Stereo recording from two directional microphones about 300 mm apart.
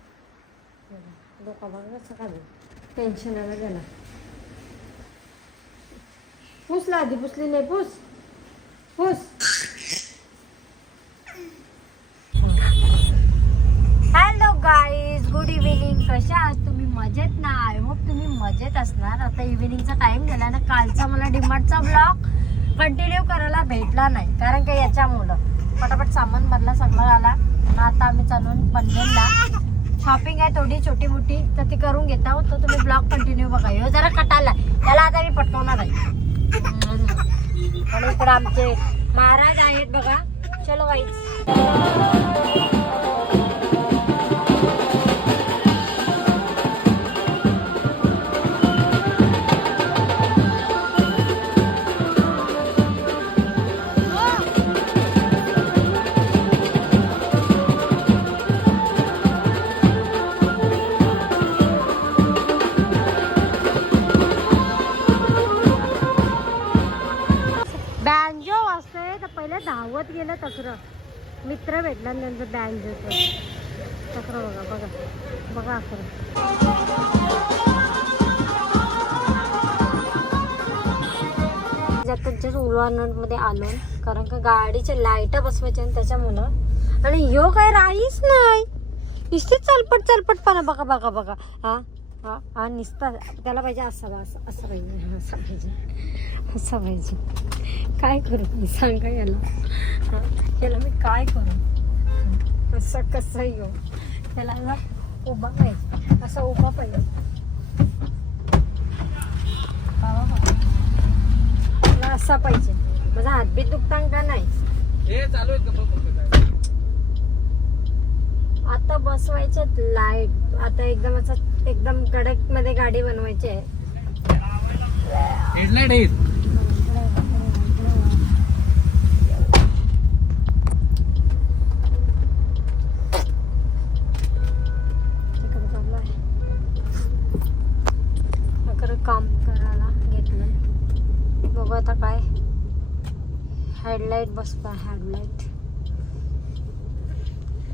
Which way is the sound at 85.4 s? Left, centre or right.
Centre.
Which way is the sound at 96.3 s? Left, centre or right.
Right.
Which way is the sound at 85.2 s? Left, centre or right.
Centre.